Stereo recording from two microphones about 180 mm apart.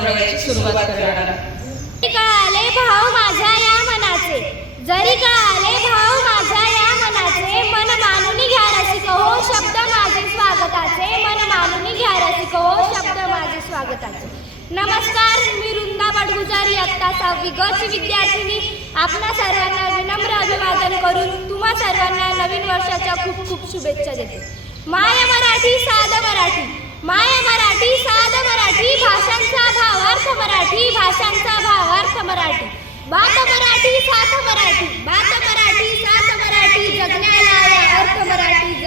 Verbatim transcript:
सुरुवात करणार. कळाले भाव माझ्या या मनाचे, जरी कळाले भाव माझ्या या मनाचे, मन मानून घ्या रसिक हो शब्द माझे स्वागताचे, मन मानून घ्या रसिक हो शब्द माझे स्वागताचे. नमस्कार, मी वृंदा बडगुजारी, इयत्ता सहावी ग ची विद्यार्थिनी. आपणा सर्वांना विनम्र अभिवादन करून तुम्हा सर्वांना नवीन वर्षाच्या खूप खूप शुभेच्छा देते. माय मराठी साध मराठी, माय मराठी साध मराठी, भाषांचा भावार्थ मराठी, भाषांचा भावार्थ मराठी, बात मराठी साथ मराठी, बात मराठी साथ मराठी, जगण्याला अर्थ मराठी.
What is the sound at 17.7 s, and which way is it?
A woman's voice, 35° left (ahead or behind).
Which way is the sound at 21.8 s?
10° left (ahead or behind).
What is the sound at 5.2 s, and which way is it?
Children playing, 5° left (ahead or behind).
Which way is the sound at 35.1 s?
45° right (ahead or behind).